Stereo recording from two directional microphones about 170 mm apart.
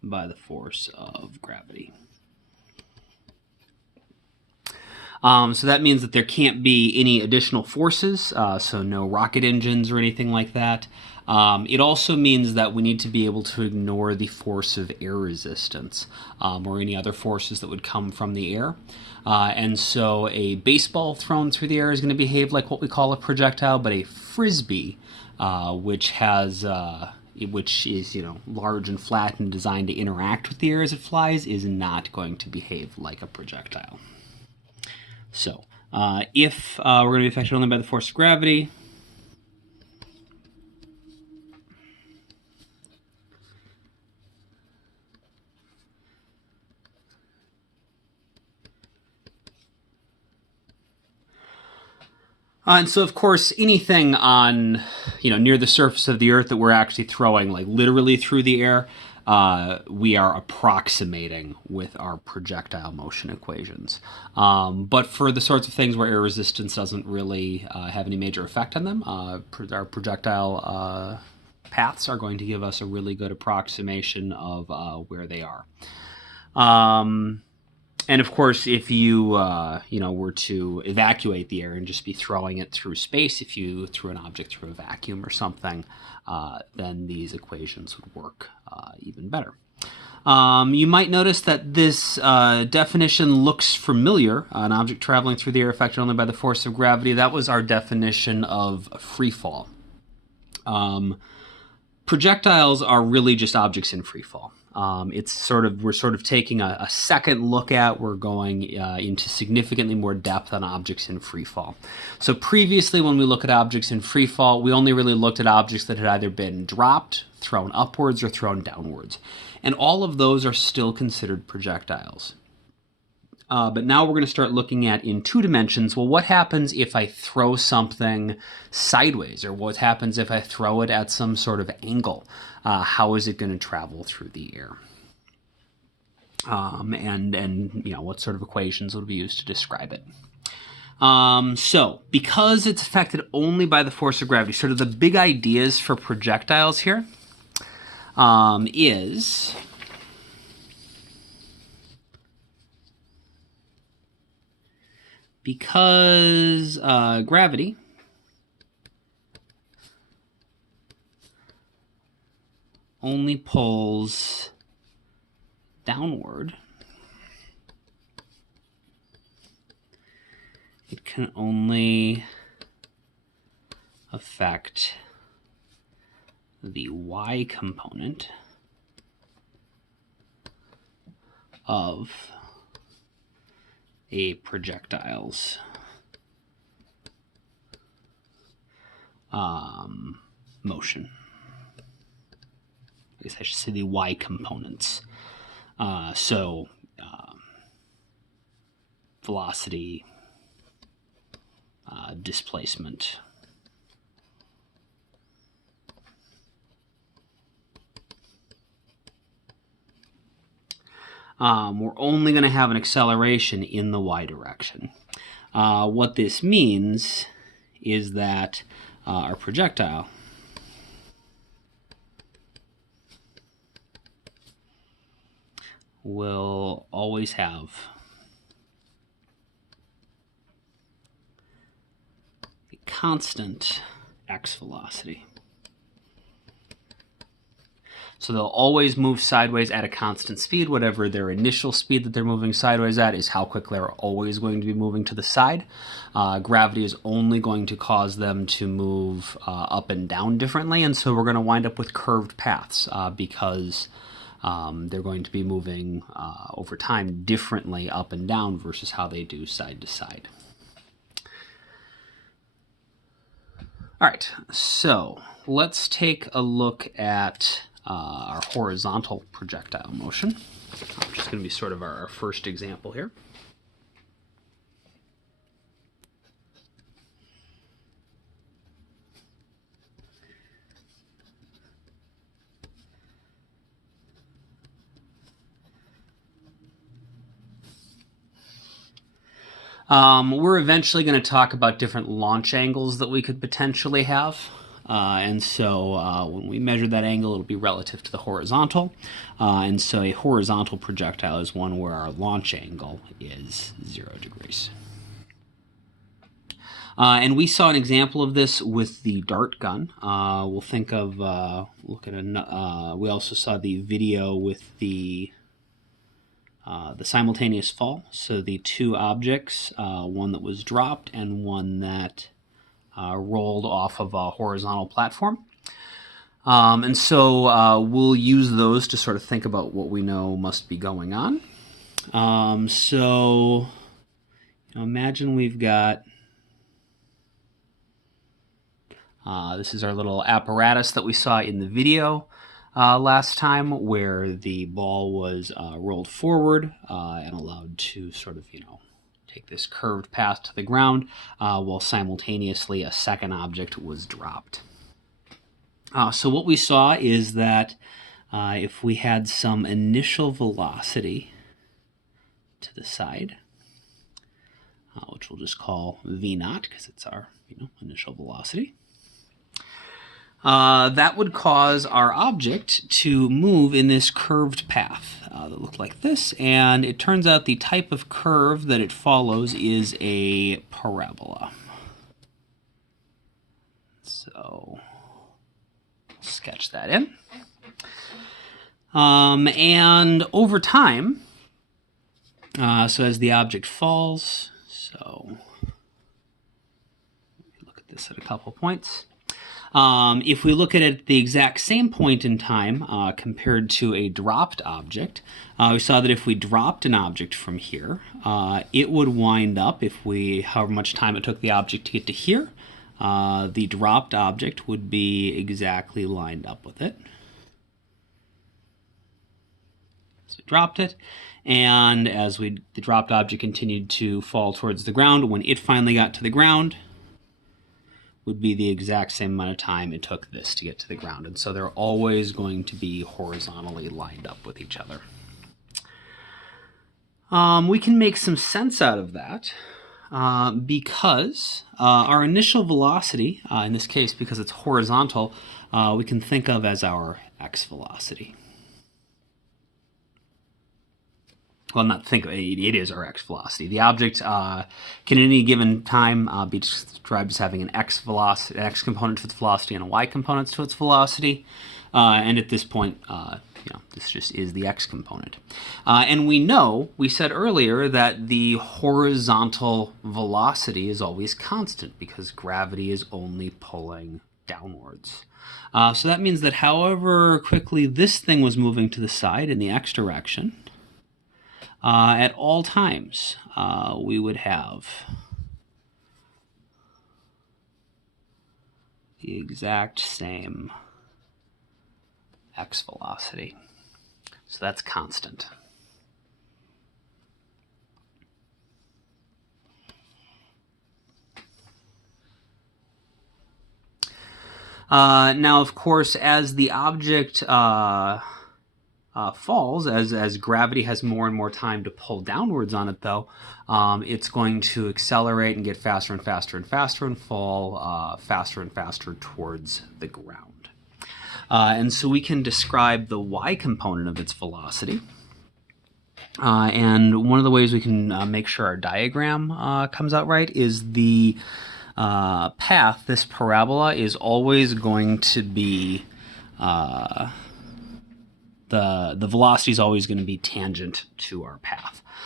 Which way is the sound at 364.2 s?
55° right (ahead or behind).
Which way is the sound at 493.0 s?
15° right (ahead or behind).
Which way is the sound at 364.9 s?
50° right (ahead or behind).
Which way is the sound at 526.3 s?
25° right (ahead or behind).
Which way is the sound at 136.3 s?
15° right (ahead or behind).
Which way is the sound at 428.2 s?
45° right (ahead or behind).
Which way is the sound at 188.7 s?
45° right (ahead or behind).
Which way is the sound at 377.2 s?
45° right (ahead or behind).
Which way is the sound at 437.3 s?
15° right (ahead or behind).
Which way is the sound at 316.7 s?
45° right (ahead or behind).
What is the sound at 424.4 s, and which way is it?
Speech, 35° right (ahead or behind).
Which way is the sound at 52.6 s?
20° right (ahead or behind).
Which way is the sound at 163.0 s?
40° right (ahead or behind).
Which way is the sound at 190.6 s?
50° right (ahead or behind).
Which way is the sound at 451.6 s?
30° right (ahead or behind).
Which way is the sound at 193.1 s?
40° right (ahead or behind).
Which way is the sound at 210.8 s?
15° right (ahead or behind).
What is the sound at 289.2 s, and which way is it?
Speech, 45° right (ahead or behind).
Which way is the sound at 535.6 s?
40° right (ahead or behind).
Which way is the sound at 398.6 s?
10° right (ahead or behind).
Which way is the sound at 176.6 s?
40° right (ahead or behind).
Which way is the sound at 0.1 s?
45° right (ahead or behind).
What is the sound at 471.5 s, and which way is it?
Speech, 15° right (ahead or behind).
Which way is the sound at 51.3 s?
35° right (ahead or behind).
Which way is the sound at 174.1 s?
45° right (ahead or behind).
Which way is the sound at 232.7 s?
35° right (ahead or behind).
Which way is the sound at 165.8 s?
40° right (ahead or behind).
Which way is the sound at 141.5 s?
40° right (ahead or behind).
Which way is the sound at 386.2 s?
45° right (ahead or behind).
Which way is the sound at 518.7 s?
20° right (ahead or behind).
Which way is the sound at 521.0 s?
20° right (ahead or behind).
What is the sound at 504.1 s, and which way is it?
Speech, 15° right (ahead or behind).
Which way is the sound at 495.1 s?
20° right (ahead or behind).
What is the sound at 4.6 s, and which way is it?
Speech, 15° right (ahead or behind).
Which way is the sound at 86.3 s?
30° right (ahead or behind).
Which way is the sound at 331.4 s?
45° right (ahead or behind).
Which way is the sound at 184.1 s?
50° right (ahead or behind).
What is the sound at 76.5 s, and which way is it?
Speech, 10° right (ahead or behind).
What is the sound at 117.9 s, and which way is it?
Speech, 20° right (ahead or behind).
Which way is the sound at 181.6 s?
45° right (ahead or behind).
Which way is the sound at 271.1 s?
5° right (ahead or behind).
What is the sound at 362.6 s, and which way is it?
Speech, 55° right (ahead or behind).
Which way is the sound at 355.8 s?
20° right (ahead or behind).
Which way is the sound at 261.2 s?
15° right (ahead or behind).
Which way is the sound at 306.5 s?
25° right (ahead or behind).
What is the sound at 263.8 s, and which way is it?
Speech, 20° right (ahead or behind).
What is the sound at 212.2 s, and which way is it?
Speech, 15° right (ahead or behind).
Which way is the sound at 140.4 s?
30° right (ahead or behind).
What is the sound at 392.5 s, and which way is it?
Speech, 50° right (ahead or behind).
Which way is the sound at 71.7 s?
15° right (ahead or behind).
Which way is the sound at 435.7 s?
10° right (ahead or behind).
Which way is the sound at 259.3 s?
30° right (ahead or behind).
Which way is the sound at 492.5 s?
30° right (ahead or behind).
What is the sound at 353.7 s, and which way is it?
Speech, 20° right (ahead or behind).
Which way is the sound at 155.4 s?
50° right (ahead or behind).